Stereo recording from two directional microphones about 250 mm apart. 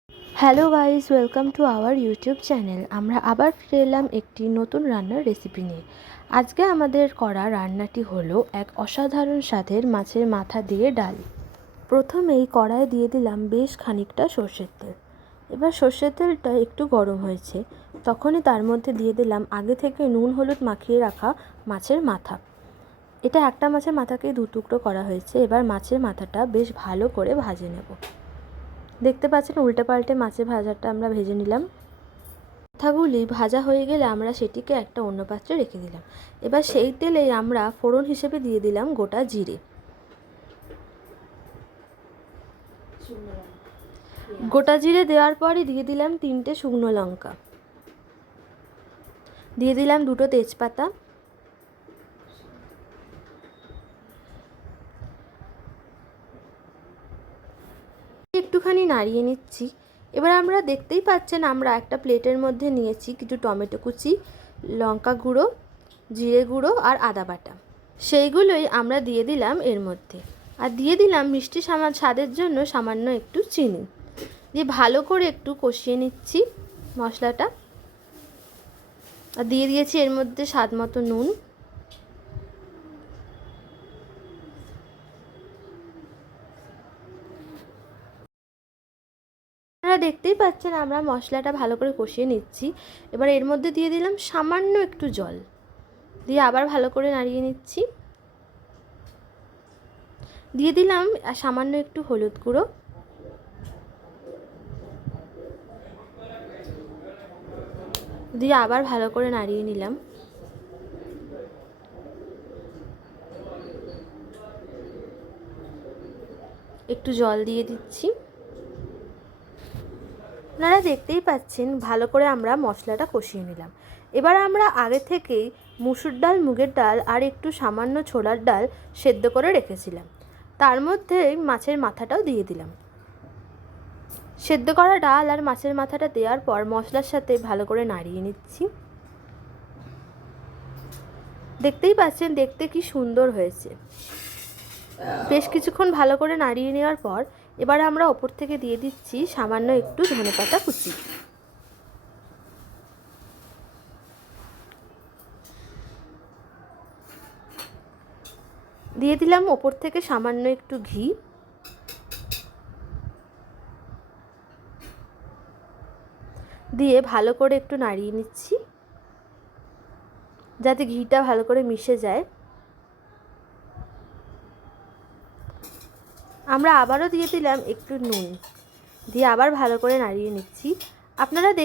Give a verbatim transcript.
Hello guys, welcome to our YouTube channel. আমরা আবার ফিরে এলাম একটি নতুন রান্নার রেসিপি নিয়ে। আজকে আমাদের করা রান্নাটি হলো এক অসাধারণ স্বাদের মাছের মাথা দিয়ে ডাল। প্রথমেই কড়ায় দিয়ে দিলাম বেশ খানিকটা সর্ষের তেল। এবার সর্ষের তেলটা একটু গরম হয়েছে, তখনই তার মধ্যে দিয়ে দিলাম আগে থেকে নুন হলুদ মাখিয়ে রাখা মাছের মাথা। এটা একটা মাছের মাথাকে দু টুকরো করা হয়েছে। এবার মাছের মাথাটা বেশ ভালো করে ভাজে নেব। দেখতে পাচ্ছেন উল্টে পাল্টে মাছের ভাজাটা আমরা ভেজে নিলাম। মাথাগুলি ভাজা হয়ে গেলে আমরা সেটিকে একটা অন্য পাত্রে রেখে দিলাম। এবার সেই তেলেই আমরা ফোড়ন হিসেবে দিয়ে দিলাম গোটা জিরে। গোটা জিরে দেওয়ার পরে দিয়ে দিলাম তিনটে শুকনো লঙ্কা, দিয়ে দিলাম দুটো তেজপাতা, একটুখানি নাড়িয়ে নিচ্ছি। এবার আমরা দেখতেই পাচ্ছেন আমরা একটা প্লেটের মধ্যে নিয়েছি কিছু টমেটো কুচি, লঙ্কা গুঁড়ো, জিরে গুঁড়ো আর আদা বাটা। সেইগুলোই আমরা দিয়ে দিলাম এর মধ্যে, আর দিয়ে দিলাম মিষ্টি সামান্য স্বাদের জন্য সামান্য একটু চিনি দিয়ে ভালো করে একটু কষিয়ে নিচ্ছি মশলাটা। আর দিয়ে দিয়েছি এর মধ্যে স্বাদ মতো নুন। আপনারা দেখতেই পাচ্ছেন আমরা মশলাটা ভালো করে কষিয়ে নিচ্ছি। এবার এর মধ্যে দিয়ে দিলাম সামান্য একটু জল, দিয়ে আবার ভালো করে নাড়িয়ে নিচ্ছি। দিয়ে দিলাম সামান্য একটু হলুদ গুঁড়ো, দিয়ে আবার ভালো করে নাড়িয়ে নিলাম। একটু জল দিয়ে দিচ্ছি। আপনারা দেখতেই পাচ্ছেন ভালো করে আমরা মশলাটা কষিয়ে নিলাম। এবার আমরা আগে থেকেই মুসুর ডাল, মুগের ডাল আর একটু সামান্য ছোলার ডাল সেদ্ধ করে রেখেছিলাম, তার মধ্যে মাছের মাথাটাও দিয়ে দিলাম। সেদ্ধ করা ডাল আর মাছের মাথাটা দেওয়ার পর মশলার সাথে ভালো করে নাড়িয়ে নিচ্ছি। দেখতেই পাচ্ছেন দেখতে কি সুন্দর হয়েছে। বেশ কিছুক্ষণ ভালো করে নাড়িয়ে নেওয়ার পর এবার আমরা ওপর থেকে দিয়ে দিচ্ছি সামান্য একটু ধনেপাতা কুচি। দিয়ে দিলাম ওপর থেকে সামান্য একটু ঘি। দিয়ে ভালো করে একটু নাড়িয়ে নিচ্ছি যাতে ঘিটা ভালো করে মিশে যায়। আমরা আবারও দিয়ে দিলাম একটু নুন, দিয়ে আবার ভালো করে নাড়িয়ে নিচ্ছি। আপনারা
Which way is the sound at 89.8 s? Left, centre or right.
Centre.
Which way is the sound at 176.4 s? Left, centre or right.
Centre.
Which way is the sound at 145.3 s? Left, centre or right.
Centre.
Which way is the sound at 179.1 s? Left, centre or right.
Centre.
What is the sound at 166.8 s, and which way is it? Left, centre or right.
A woman's voice, centre.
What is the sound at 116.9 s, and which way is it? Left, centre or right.
A woman's voice, centre.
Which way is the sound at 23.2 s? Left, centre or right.
Centre.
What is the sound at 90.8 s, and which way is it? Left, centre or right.
A woman's voice, centre.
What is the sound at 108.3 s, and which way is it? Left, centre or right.
A woman's voice, centre.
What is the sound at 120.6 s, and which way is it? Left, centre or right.
A woman's voice, centre.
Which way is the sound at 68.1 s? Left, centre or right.
Centre.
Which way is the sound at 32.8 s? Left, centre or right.
Centre.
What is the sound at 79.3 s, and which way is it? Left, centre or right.
A woman's voice, centre.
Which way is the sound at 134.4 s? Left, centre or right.
Centre.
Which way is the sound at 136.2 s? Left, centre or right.
Centre.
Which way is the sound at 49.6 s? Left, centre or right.
Centre.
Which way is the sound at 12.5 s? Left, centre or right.
Centre.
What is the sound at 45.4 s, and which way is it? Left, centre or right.
Speech, centre.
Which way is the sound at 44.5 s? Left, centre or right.
Centre.